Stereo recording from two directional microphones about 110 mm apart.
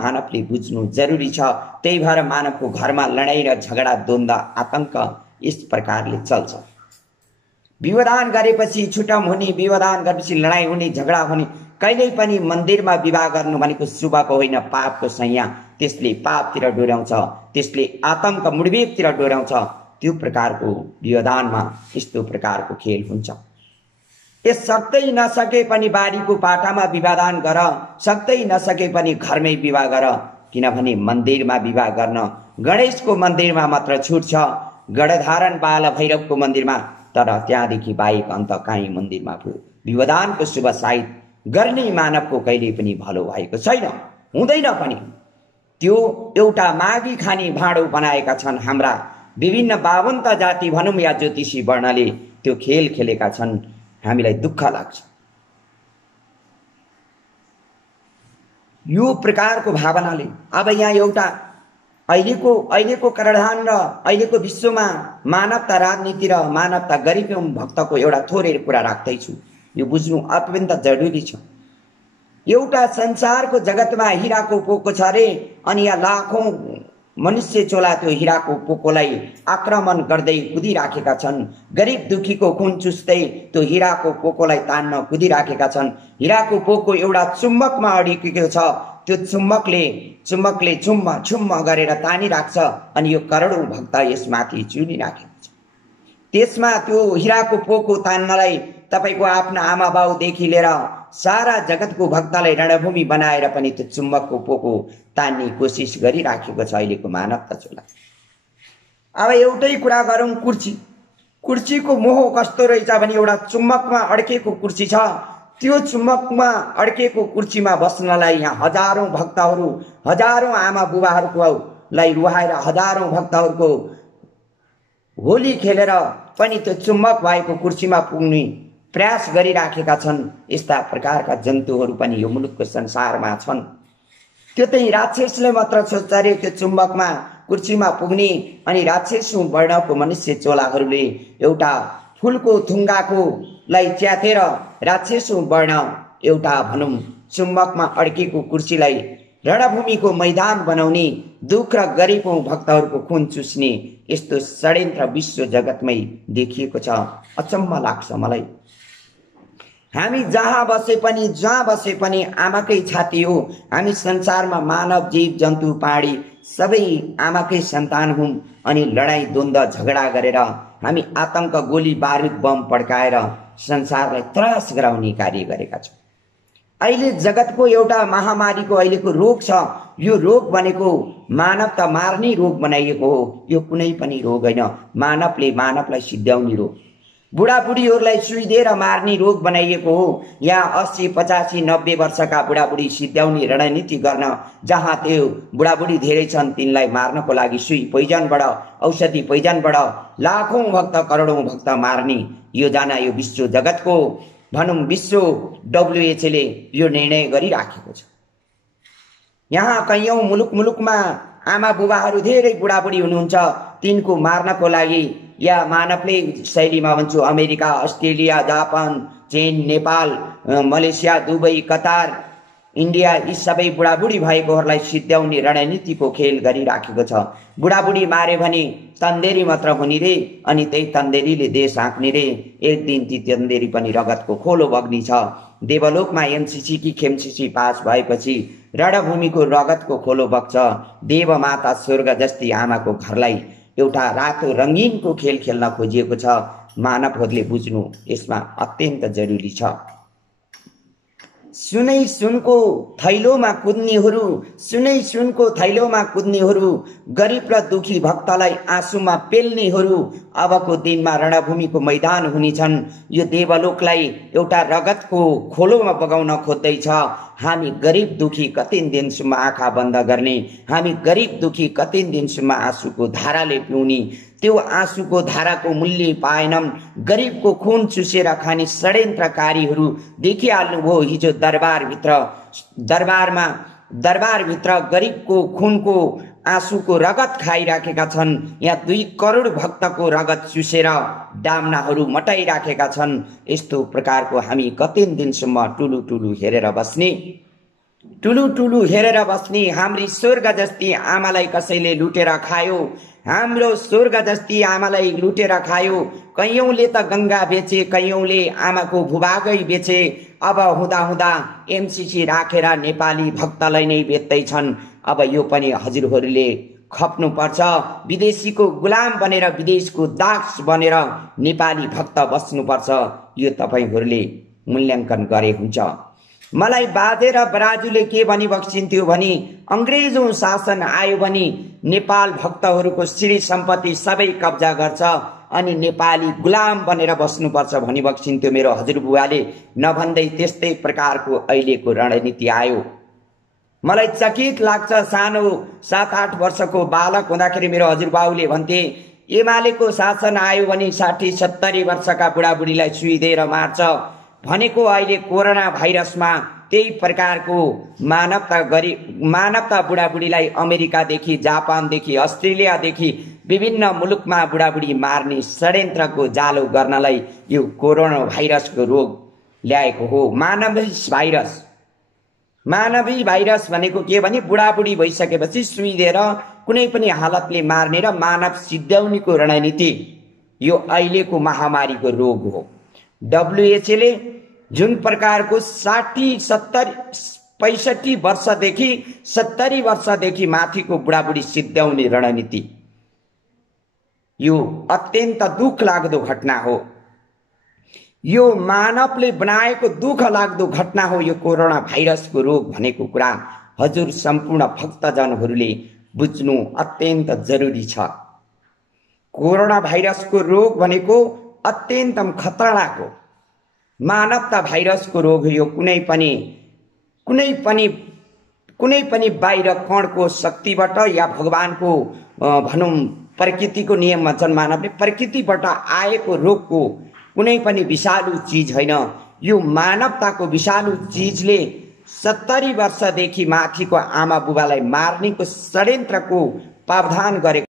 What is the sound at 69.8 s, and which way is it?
Speech, 20° left (ahead or behind).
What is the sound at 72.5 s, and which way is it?
Speech, 20° left (ahead or behind).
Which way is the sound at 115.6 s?
20° left (ahead or behind).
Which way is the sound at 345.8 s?
20° left (ahead or behind).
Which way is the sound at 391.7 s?
20° left (ahead or behind).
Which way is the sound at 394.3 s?
20° left (ahead or behind).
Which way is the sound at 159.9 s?
20° left (ahead or behind).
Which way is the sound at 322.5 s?
20° left (ahead or behind).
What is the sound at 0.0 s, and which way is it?
A man's voice, 20° left (ahead or behind).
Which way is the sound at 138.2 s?
25° left (ahead or behind).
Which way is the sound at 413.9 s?
15° left (ahead or behind).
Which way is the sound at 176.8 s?
15° left (ahead or behind).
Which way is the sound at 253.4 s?
20° left (ahead or behind).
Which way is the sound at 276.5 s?
20° left (ahead or behind).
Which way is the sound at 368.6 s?
20° left (ahead or behind).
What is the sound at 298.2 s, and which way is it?
A man's voice, 20° left (ahead or behind).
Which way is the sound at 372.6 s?
20° left (ahead or behind).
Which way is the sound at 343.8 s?
15° left (ahead or behind).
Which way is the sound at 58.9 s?
15° left (ahead or behind).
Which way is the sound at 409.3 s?
20° left (ahead or behind).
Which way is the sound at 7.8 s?
20° left (ahead or behind).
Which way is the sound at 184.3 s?
20° left (ahead or behind).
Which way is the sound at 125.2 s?
20° left (ahead or behind).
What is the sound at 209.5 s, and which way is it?
Speech, 20° left (ahead or behind).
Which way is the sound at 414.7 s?
20° left (ahead or behind).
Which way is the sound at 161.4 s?
20° left (ahead or behind).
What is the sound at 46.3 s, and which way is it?
A man's voice, 20° left (ahead or behind).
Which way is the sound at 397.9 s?
20° left (ahead or behind).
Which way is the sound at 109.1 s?
15° left (ahead or behind).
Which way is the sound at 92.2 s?
20° left (ahead or behind).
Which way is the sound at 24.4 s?
20° left (ahead or behind).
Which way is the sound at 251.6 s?
20° left (ahead or behind).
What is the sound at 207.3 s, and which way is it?
Speech, 20° left (ahead or behind).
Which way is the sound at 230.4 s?
20° left (ahead or behind).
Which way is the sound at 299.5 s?
20° left (ahead or behind).